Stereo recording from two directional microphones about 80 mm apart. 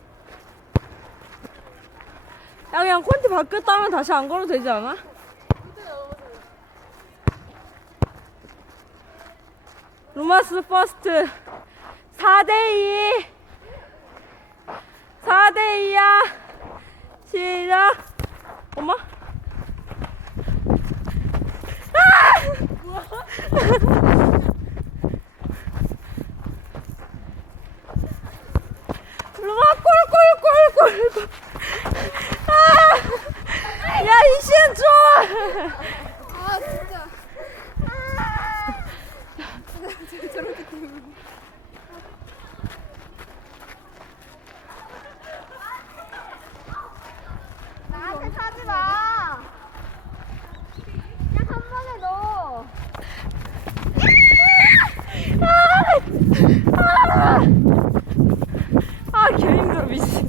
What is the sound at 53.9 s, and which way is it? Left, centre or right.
Horse, left.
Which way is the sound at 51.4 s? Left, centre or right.
Centre.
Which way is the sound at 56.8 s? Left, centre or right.
Right.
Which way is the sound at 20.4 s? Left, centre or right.
Right.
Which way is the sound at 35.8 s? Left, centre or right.
Right.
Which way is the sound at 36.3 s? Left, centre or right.
Left.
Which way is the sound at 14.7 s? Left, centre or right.
Right.